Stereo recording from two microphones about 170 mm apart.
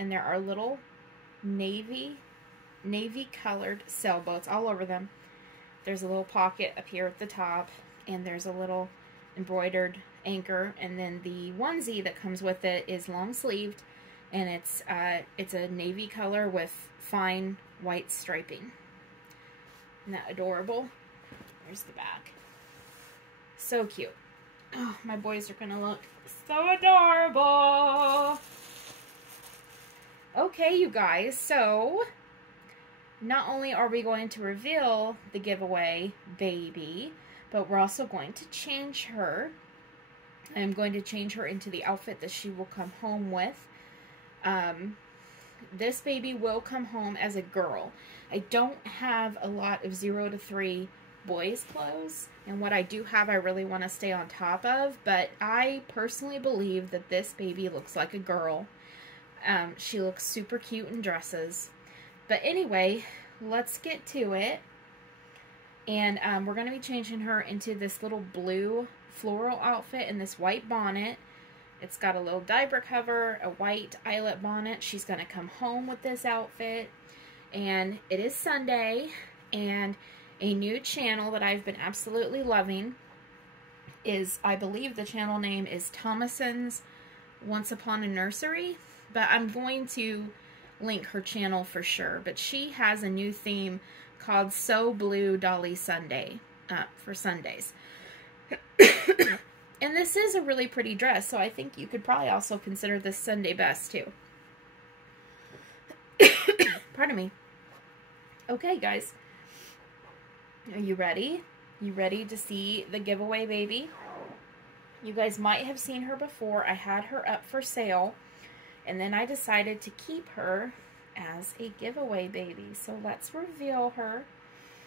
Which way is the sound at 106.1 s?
55° right (ahead or behind).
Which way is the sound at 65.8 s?
60° right (ahead or behind).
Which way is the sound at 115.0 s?
40° right (ahead or behind).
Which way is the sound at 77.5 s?
65° right (ahead or behind).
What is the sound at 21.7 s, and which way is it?
Speech, 45° right (ahead or behind).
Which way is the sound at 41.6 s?
60° right (ahead or behind).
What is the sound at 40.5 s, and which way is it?
Speech, 60° right (ahead or behind).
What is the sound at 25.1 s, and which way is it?
Speech, 60° right (ahead or behind).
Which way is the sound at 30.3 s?
60° right (ahead or behind).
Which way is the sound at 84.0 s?
50° right (ahead or behind).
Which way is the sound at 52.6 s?
60° right (ahead or behind).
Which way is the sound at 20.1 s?
65° right (ahead or behind).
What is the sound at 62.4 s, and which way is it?
A woman's voice, 60° right (ahead or behind).